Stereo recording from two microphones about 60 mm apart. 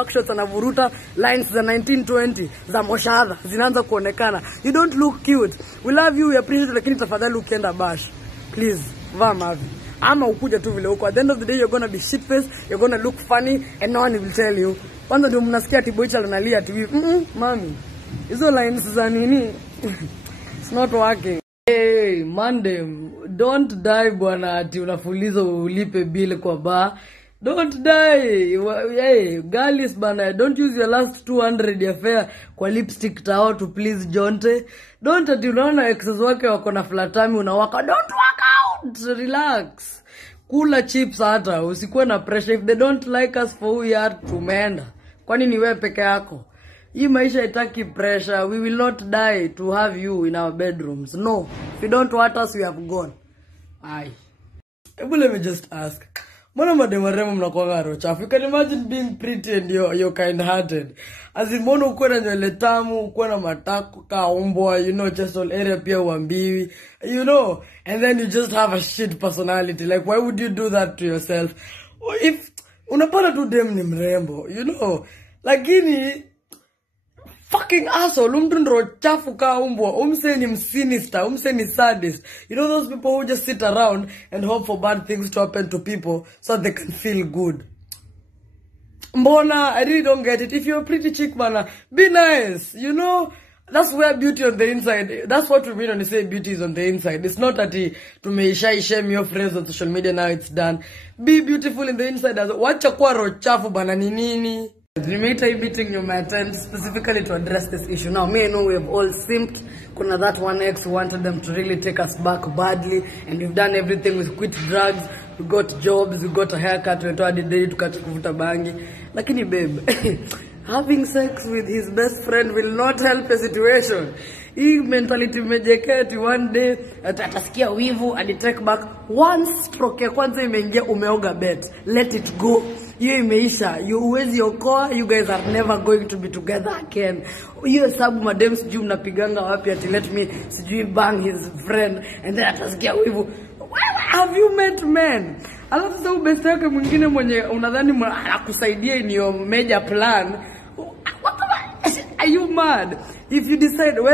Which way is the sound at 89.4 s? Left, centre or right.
Left.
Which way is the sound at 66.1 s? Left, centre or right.
Left.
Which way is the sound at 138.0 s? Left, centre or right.
Left.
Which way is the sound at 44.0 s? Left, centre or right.
Centre.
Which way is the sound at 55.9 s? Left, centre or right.
Left.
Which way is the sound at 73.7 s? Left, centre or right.
Left.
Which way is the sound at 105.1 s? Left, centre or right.
Left.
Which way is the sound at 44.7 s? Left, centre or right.
Left.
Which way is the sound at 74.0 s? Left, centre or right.
Left.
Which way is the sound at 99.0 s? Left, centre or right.
Left.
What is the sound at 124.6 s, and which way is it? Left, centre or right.
A man's voice, left.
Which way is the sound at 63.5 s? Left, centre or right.
Left.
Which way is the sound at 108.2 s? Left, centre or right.
Left.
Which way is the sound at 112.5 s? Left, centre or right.
Left.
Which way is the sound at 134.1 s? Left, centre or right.
Left.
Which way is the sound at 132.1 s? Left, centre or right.
Left.